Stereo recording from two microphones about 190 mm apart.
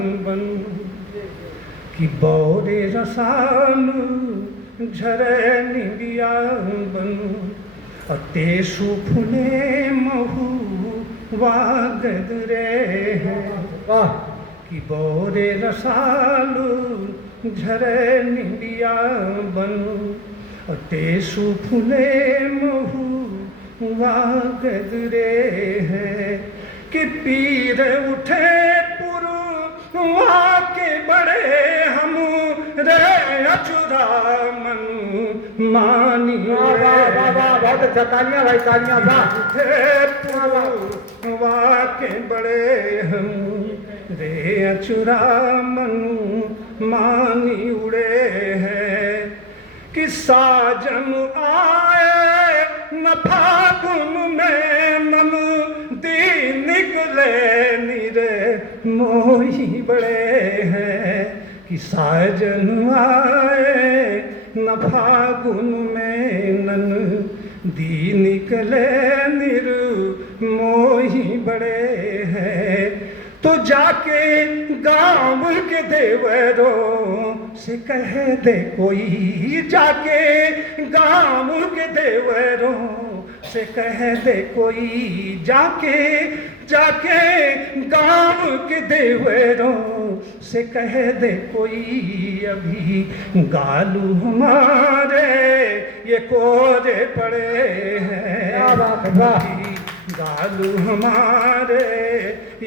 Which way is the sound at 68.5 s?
55° right (ahead or behind).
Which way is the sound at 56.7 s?
55° right (ahead or behind).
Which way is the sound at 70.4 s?
55° right (ahead or behind).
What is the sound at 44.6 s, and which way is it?
Music, 55° right (ahead or behind).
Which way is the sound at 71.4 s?
50° right (ahead or behind).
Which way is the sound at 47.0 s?
55° right (ahead or behind).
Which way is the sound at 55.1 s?
55° right (ahead or behind).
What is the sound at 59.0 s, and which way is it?
Music, 55° right (ahead or behind).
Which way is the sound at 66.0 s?
50° right (ahead or behind).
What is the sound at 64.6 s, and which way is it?
A man's voice, 55° right (ahead or behind).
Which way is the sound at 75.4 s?
55° right (ahead or behind).